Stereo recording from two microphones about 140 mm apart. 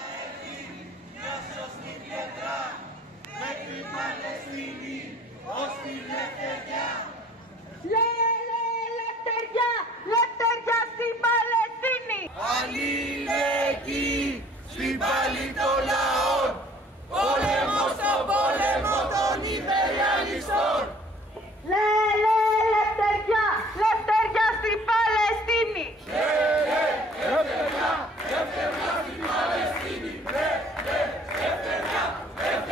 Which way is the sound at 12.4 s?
Centre (ahead or behind).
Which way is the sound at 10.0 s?
25° left (ahead or behind).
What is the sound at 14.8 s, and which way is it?
Chant, centre (ahead or behind).